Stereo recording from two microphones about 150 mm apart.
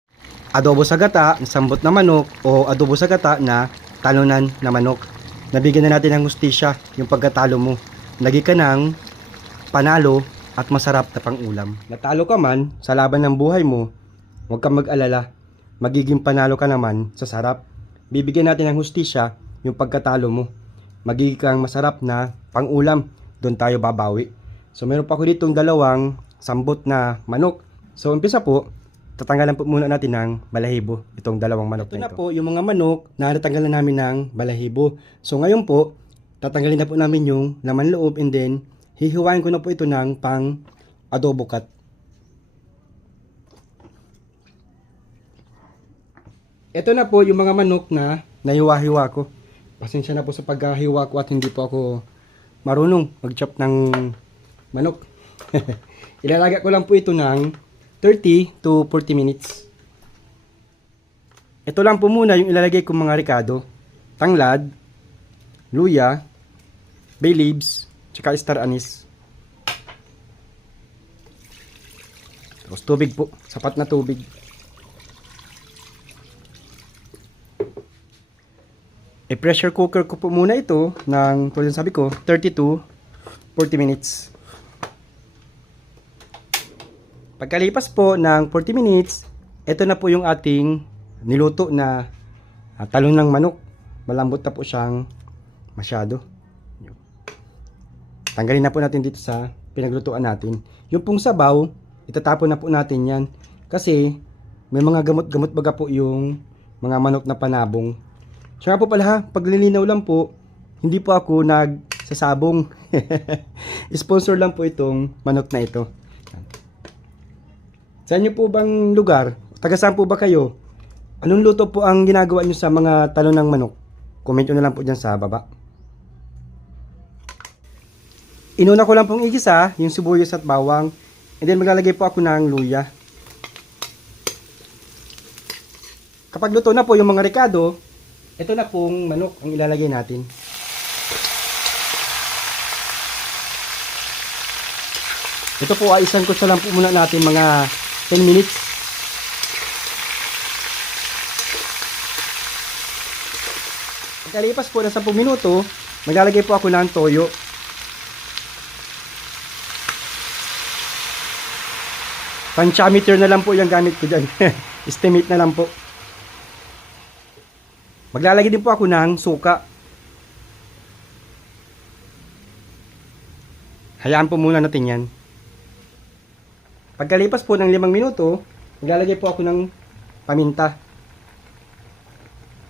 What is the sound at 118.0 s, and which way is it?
Speech, 40° left (ahead or behind).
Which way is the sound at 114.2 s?
45° left (ahead or behind).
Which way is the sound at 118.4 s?
50° left (ahead or behind).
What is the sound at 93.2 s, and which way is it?
Speech, 25° left (ahead or behind).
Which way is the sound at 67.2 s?
10° left (ahead or behind).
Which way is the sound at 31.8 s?
30° left (ahead or behind).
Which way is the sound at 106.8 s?
35° left (ahead or behind).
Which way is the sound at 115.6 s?
20° left (ahead or behind).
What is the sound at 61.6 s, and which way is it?
Speech, 15° left (ahead or behind).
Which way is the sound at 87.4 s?
5° left (ahead or behind).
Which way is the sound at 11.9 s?
40° left (ahead or behind).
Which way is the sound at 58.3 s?
40° left (ahead or behind).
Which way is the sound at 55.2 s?
50° left (ahead or behind).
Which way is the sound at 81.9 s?
5° left (ahead or behind).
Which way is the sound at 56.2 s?
65° left (ahead or behind).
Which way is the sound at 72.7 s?
10° left (ahead or behind).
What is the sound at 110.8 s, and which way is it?
Speech, 25° left (ahead or behind).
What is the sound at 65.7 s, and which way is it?
Speech, 20° left (ahead or behind).